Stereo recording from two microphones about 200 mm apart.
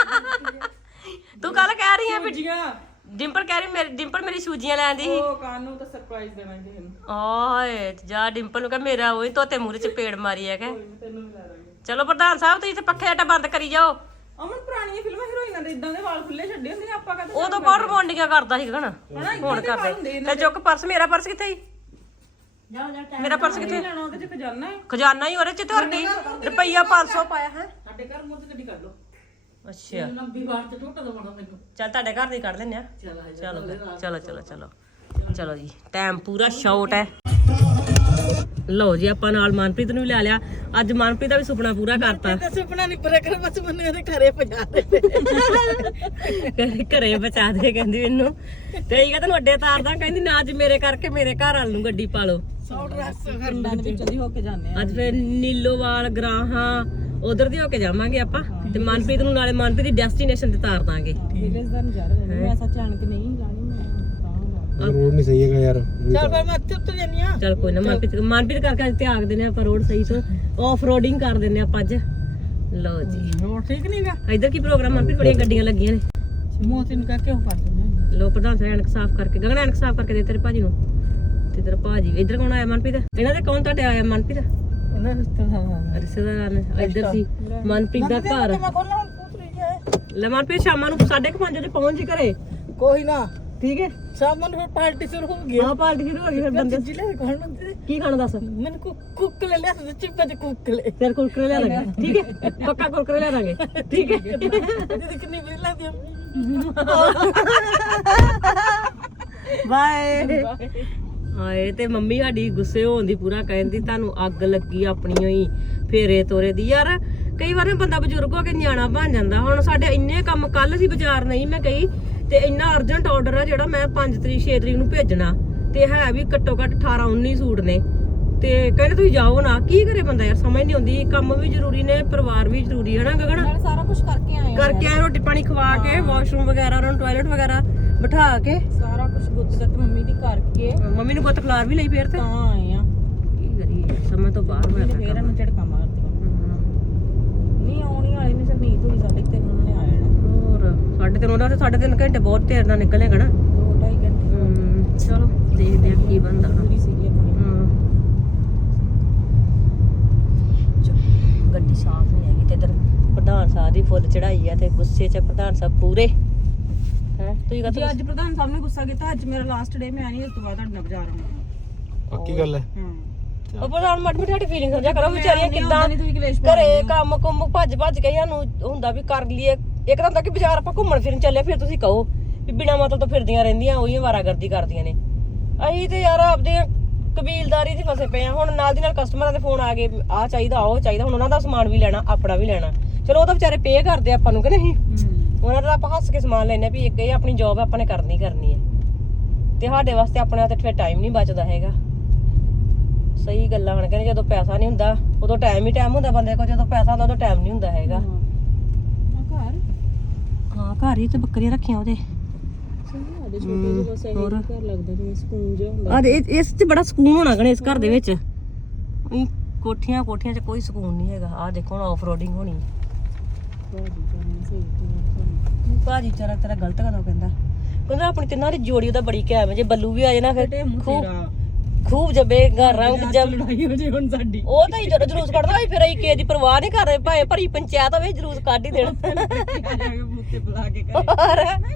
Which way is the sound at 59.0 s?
Centre (ahead or behind).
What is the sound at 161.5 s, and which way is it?
Vehicle, centre (ahead or behind).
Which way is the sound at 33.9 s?
5° right (ahead or behind).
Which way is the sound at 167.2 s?
5° right (ahead or behind).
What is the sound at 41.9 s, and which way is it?
A woman's voice, centre (ahead or behind).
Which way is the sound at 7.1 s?
Centre (ahead or behind).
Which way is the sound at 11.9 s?
Centre (ahead or behind).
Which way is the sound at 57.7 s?
55° left (ahead or behind).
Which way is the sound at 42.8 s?
55° left (ahead or behind).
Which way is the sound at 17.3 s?
Centre (ahead or behind).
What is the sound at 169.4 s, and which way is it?
Speech, 50° left (ahead or behind).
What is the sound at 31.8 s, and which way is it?
A woman's voice, 20° right (ahead or behind).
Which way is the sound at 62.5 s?
15° left (ahead or behind).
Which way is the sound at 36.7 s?
15° right (ahead or behind).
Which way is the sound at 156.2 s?
Centre (ahead or behind).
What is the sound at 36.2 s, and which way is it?
Speech, 30° right (ahead or behind).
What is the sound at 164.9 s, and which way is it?
A man's voice, centre (ahead or behind).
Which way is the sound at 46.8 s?
55° left (ahead or behind).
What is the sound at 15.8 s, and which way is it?
A woman's voice, 10° right (ahead or behind).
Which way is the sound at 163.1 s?
Centre (ahead or behind).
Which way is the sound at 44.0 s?
55° left (ahead or behind).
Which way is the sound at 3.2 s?
Centre (ahead or behind).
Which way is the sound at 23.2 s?
5° right (ahead or behind).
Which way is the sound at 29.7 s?
20° right (ahead or behind).